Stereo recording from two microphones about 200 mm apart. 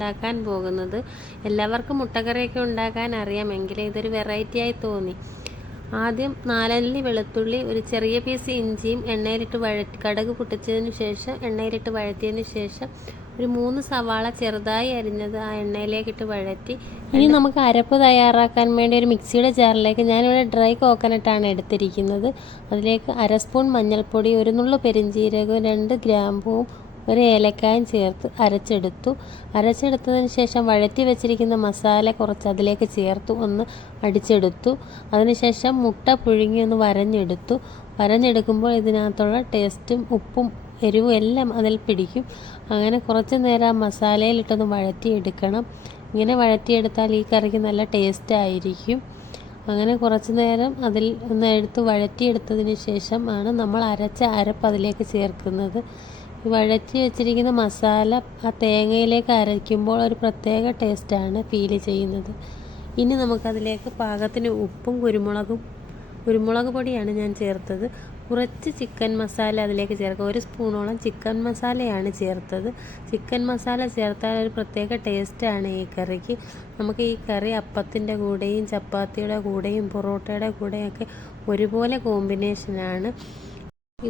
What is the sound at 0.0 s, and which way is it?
A woman's voice, centre (ahead or behind).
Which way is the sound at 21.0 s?
30° left (ahead or behind).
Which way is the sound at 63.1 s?
15° left (ahead or behind).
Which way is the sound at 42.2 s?
25° left (ahead or behind).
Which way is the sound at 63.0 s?
25° left (ahead or behind).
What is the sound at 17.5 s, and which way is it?
A woman's voice, 30° left (ahead or behind).